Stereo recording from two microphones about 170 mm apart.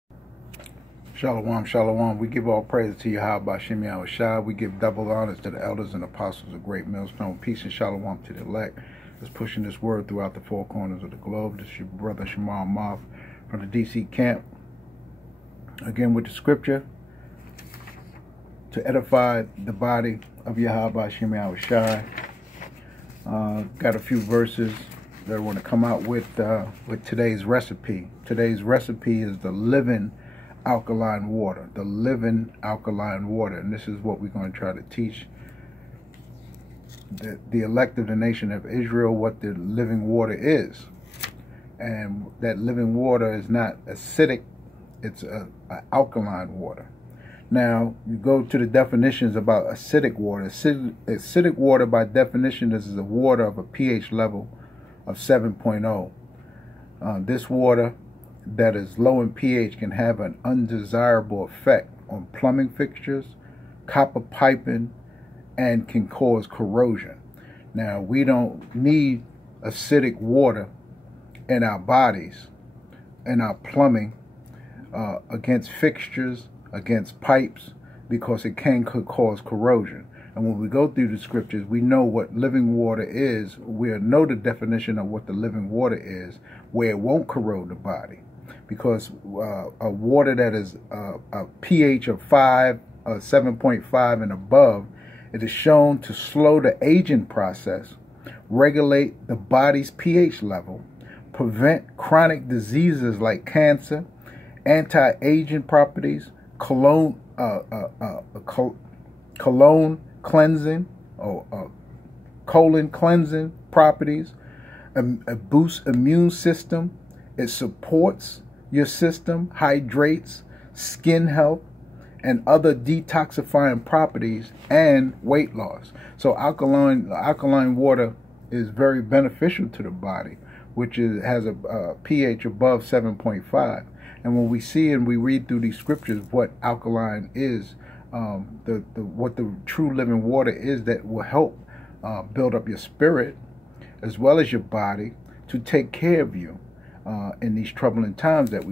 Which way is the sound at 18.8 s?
5° left (ahead or behind).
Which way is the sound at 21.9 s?
55° left (ahead or behind).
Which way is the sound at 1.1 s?
Centre (ahead or behind).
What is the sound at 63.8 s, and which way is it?
Speech, 5° left (ahead or behind).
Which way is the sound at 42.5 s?
5° left (ahead or behind).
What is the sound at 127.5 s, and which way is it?
Speech, 5° left (ahead or behind).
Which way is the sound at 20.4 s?
15° left (ahead or behind).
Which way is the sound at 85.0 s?
Centre (ahead or behind).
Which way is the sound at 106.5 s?
10° left (ahead or behind).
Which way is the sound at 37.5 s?
5° left (ahead or behind).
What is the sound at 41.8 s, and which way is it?
Speech, 5° left (ahead or behind).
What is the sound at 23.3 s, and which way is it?
Speech, 5° left (ahead or behind).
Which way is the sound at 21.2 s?
10° left (ahead or behind).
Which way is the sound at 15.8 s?
5° left (ahead or behind).